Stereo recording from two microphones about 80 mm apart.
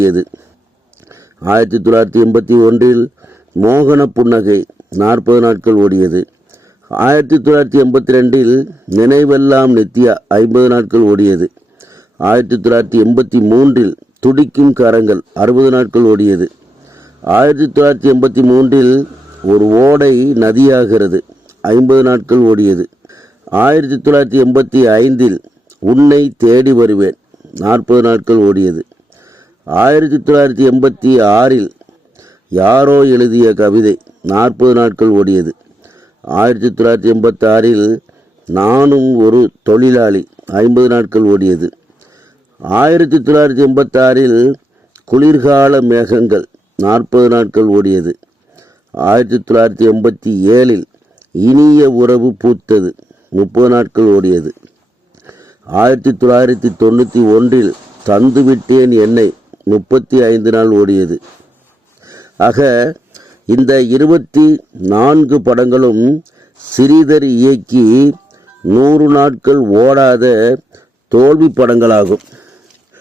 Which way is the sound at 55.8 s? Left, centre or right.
Right.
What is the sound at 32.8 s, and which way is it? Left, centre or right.
A man's voice, right.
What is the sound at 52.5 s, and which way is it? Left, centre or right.
Speech, right.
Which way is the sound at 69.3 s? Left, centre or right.
Right.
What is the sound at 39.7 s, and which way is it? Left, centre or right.
A man's voice, right.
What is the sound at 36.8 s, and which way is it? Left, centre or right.
A man's voice, right.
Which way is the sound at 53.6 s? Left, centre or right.
Right.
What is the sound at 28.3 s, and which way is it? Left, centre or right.
Speech, right.